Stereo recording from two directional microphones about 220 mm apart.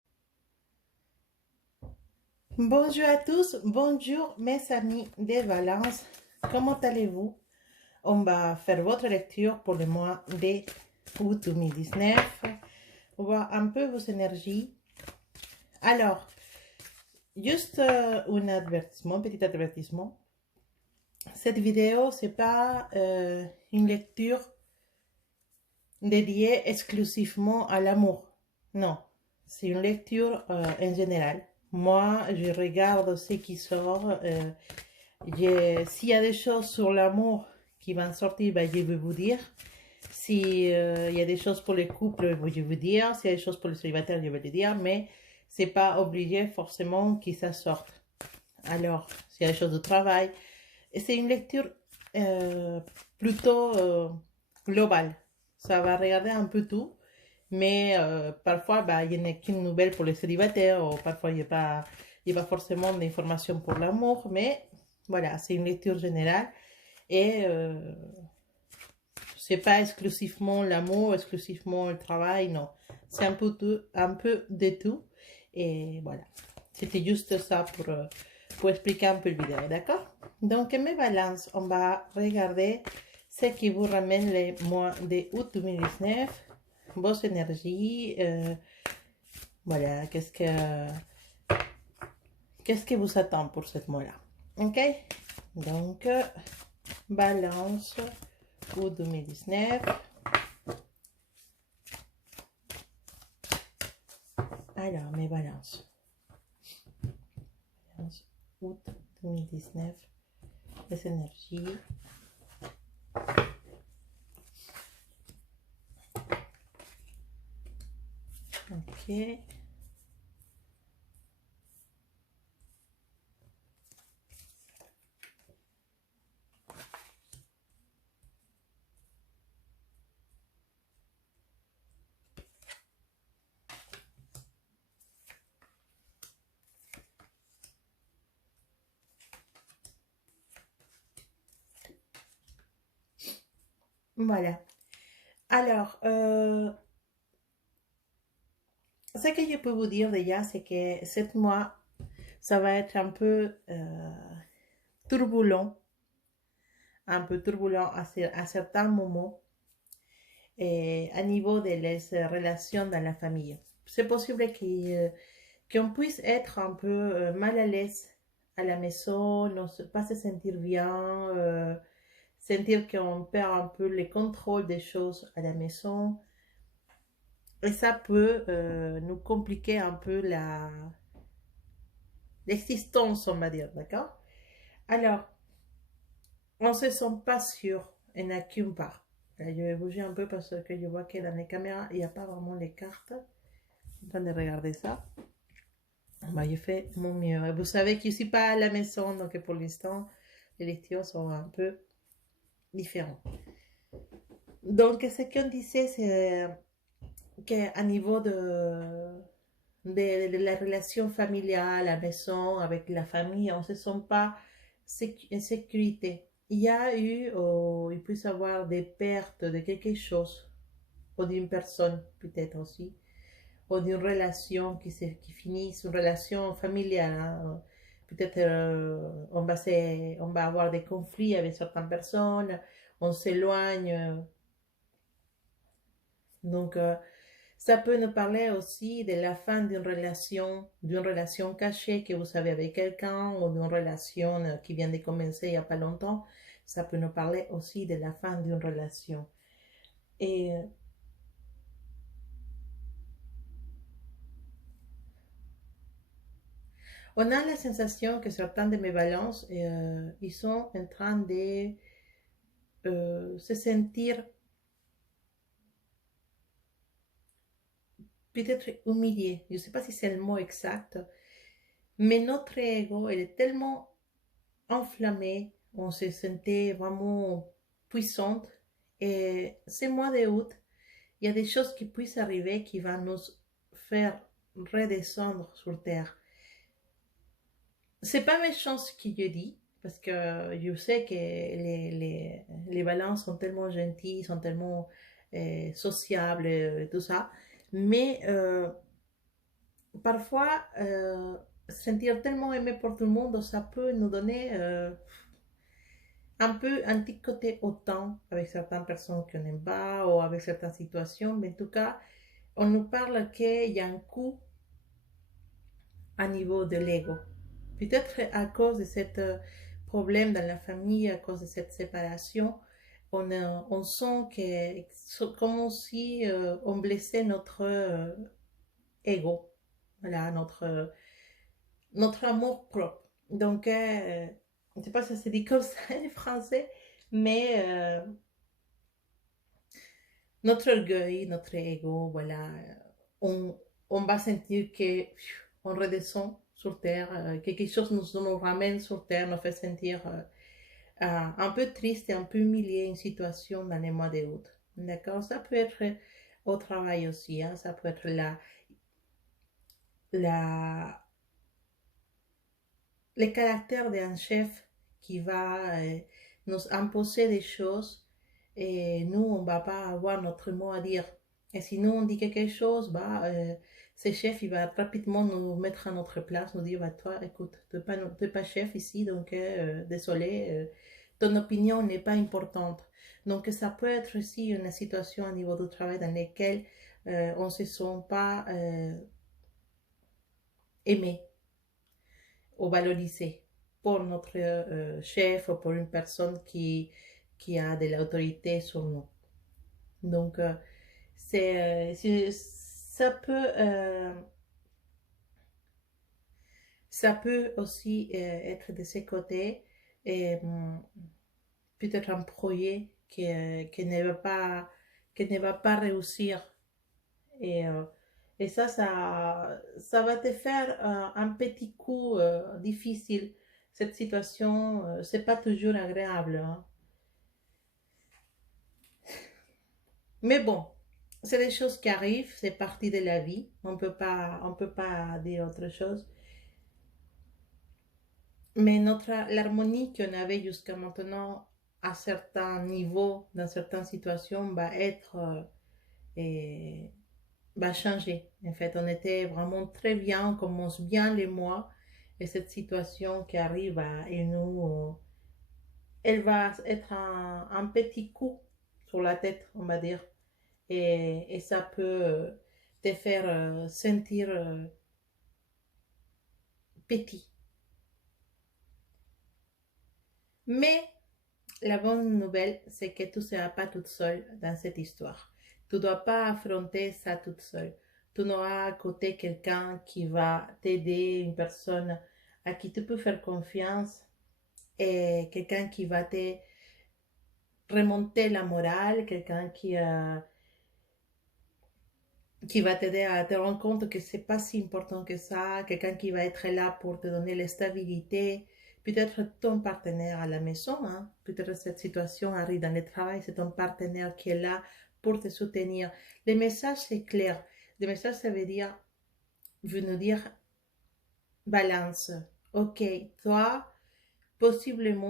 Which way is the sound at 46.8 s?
40° left (ahead or behind).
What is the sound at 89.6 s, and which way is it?
Speech, 40° left (ahead or behind).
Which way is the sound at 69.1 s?
40° left (ahead or behind).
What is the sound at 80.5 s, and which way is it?
Speech, 40° left (ahead or behind).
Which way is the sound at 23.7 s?
40° left (ahead or behind).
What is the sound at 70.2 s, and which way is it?
Speech, 35° left (ahead or behind).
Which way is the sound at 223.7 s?
45° left (ahead or behind).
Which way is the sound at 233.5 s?
50° left (ahead or behind).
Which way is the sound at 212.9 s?
45° left (ahead or behind).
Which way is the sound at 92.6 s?
40° left (ahead or behind).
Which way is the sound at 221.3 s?
45° left (ahead or behind).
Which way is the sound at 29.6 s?
40° left (ahead or behind).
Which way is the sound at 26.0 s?
40° left (ahead or behind).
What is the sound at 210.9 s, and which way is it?
Speech, 45° left (ahead or behind).